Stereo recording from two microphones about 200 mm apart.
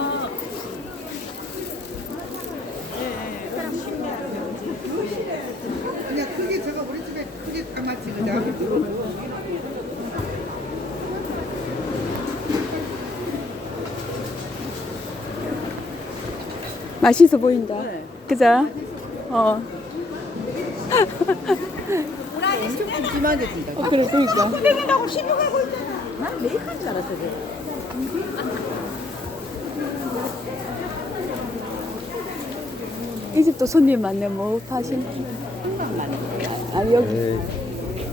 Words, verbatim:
그냥 그게 저거 우리 집에 그게 딱 맞지 그죠? 맛있어 보인다. 네. 그죠? 어. 엄청 푸짐하게 준다. 어, 그래, 그러니까. 내가라고 신용하고 있잖아. 난 메이크한 줄 알았어, 그래. 이 집도 손님 많네, 뭐 파신? 손님 많네. 아, 여기. 에이.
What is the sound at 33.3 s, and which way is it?
Speech, 15° right (ahead or behind).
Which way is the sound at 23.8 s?
20° right (ahead or behind).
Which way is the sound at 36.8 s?
25° right (ahead or behind).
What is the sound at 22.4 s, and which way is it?
A woman's voice, 60° left (ahead or behind).